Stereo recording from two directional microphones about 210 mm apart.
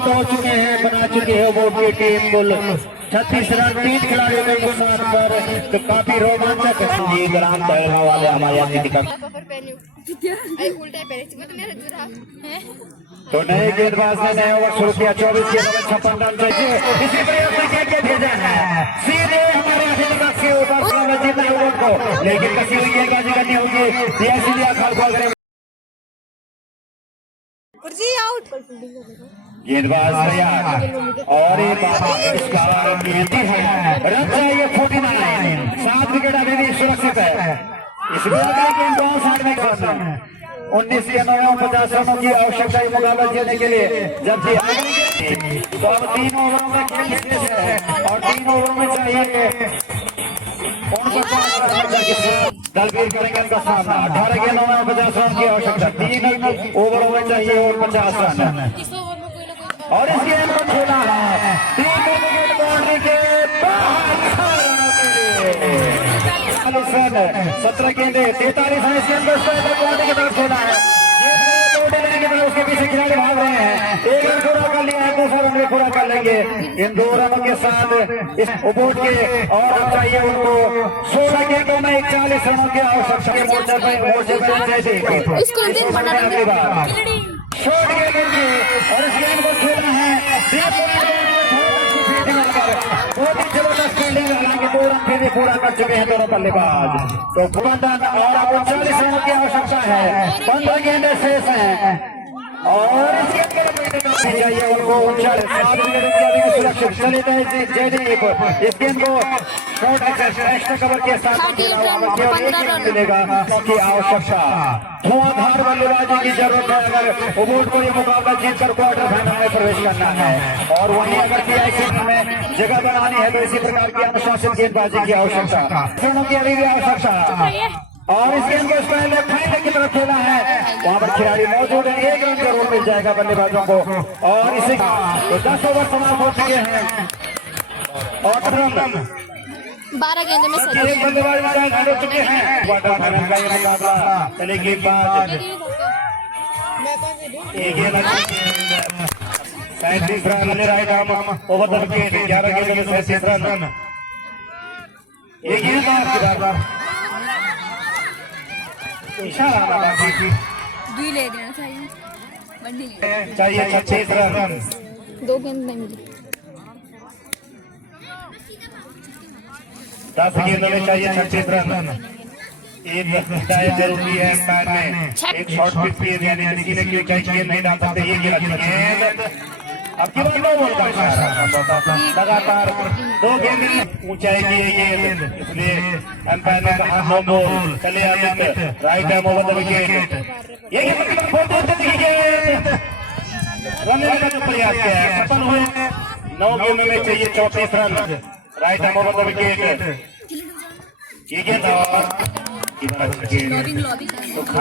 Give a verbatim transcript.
हो चुके हैं, बना चुके हैं बोर्ड की टीम कुल छत्तीस रन, तीन खिलाड़ियों के स्थान पर, तो काफी रोमांचक जी ग्राम तैरने वाले हमारे अतिथि का तो नए गेंदबाज ने नया ओवर शुरू किया। चौबीस के छप्पन रन चाहिए, इसी प्रयास से गेंद के भेजा है सीधे हमारे अतिथि के ऊपर जीतने ओवर को, लेकिन कसी हुई है गाजी करनी होगी, यह सीधे खाल गेंदबाज तैयार और एक गेंदी है, रन चाहिए फोर्टी नाइन, सात विकेट अभी भी सुरक्षित है। इसमें उन्नीस या पचास रनों की आवश्यकता है मुकाबला जीतने के लिए, जबकि तो अब तीन ओवरों में खेल शेष है और तीन ओवरों में चाहिए दलवीर करेंगे उनका सामना। अठारह गेंदों में पचास रन की आवश्यकता, तीन ओवरों में चाहिए और पचास रन, और इस गेंद को खेला है तीन विकेट बाउंड्री के चालीस रन, सत्रह गेंदे तैतालीस रन, इस गेंद को बाउंड्री की तरफ खेला है, उसके पीछे खिलाड़ी भाग रहे हैं, एक रन पूरा कर लिया है, दूसरा रन भी पूरा कर लेंगे इन दो रनों के साथ इस बोर्ड के, और चाहिए उनको सोलह गेंदों में इकतालीस रनों की आवश्यकता है मोर्चे पे मोर्चे पे अगली बार शॉर्ट गेंद की, और इस गेंद को खेला है बहुत ही जबरदस्त फील्डिंग, हालांकि दो रन फिर भी पूरा कर चुके हैं दोनों बल्लेबाज, तो प्रबंधन और अब उनचालीस रनों की आवश्यकता है, पंद्रह गेंदे शेष हैं और इस गेंद के लिए चाहिए उनको उनचालीस सुरक्षित चले गए जयदीप, इस गेंद को शॉर्ट एक्स्ट्रा कवर के साथ मिलेगा की आवश्यकता, धुआंधार बल्लेबाजी की जरूरत है अगर बोर्ड को ये मुकाबला जीतकर क्वार्टर फाइनल में प्रवेश करना है, और वहीं अगर पीआईसी में जगह बनानी है तो इसी प्रकार की अनुशासित गेंदबाजी की आवश्यकता, रनों की अभी भी आवश्यकता, और इस गेंद को इस पहले फाइनल की तरफ खेला है, वहां पर खिलाड़ी मौजूद है, एक रन जरूर मिल जाएगा बल्लेबाजों को, और इसी तो दस ओवर समाप्त हो चुके हैं और बारह गेंदों में एक बल्लेबाज हो चुके हैं, क्वार्टर फाइनल का ये मुकाबला चलेगी पांच सैंतीस run right arm over the wicket, ग्यारह गेंदों में सैंतीस रन, एक गेंद इशारा ले देना चाहिए चाहिए छत्तीस रन, दो गेंद नहीं मिली, दस गेंदों में चाहिए छत्तीस रन, एक हिदायत जरूरी है मैच में, एक शॉर्ट पिच भी देने किसी ने क्यों कहीं गेंद नहीं डाल सकते, ये गेंद अब की बार नो बॉल का इशारा, लगातार दो गेंद ऊंचाई की ये गेंद, इसलिए अंपायर ने कहा नो बॉल, चले आते right hand over the wicket, ये गेंद बहुत अच्छी गेंद रन लेने का जो प्रयास किया है सफल हुए, नौ गेंदों में चाहिए चौंतीस run, right hand over the wicket, ये गेंद और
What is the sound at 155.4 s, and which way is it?
A man's voice, 35° right (ahead or behind).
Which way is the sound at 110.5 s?
35° right (ahead or behind).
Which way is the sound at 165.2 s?
30° left (ahead or behind).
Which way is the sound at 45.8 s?
35° right (ahead or behind).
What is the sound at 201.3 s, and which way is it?
A man's voice, 35° right (ahead or behind).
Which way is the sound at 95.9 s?
35° right (ahead or behind).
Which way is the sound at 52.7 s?
35° right (ahead or behind).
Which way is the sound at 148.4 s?
5° right (ahead or behind).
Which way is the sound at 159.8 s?
50° left (ahead or behind).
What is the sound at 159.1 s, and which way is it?
A man's voice, 40° right (ahead or behind).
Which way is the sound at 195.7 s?
15° right (ahead or behind).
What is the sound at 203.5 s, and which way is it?
Speech, 50° left (ahead or behind).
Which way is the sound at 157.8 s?
55° left (ahead or behind).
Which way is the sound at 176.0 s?
35° right (ahead or behind).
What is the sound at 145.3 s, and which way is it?
Speech, 25° left (ahead or behind).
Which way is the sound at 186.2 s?
35° right (ahead or behind).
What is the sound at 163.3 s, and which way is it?
A man's voice, 35° right (ahead or behind).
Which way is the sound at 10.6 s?
35° left (ahead or behind).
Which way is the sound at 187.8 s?
35° right (ahead or behind).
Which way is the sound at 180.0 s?
35° right (ahead or behind).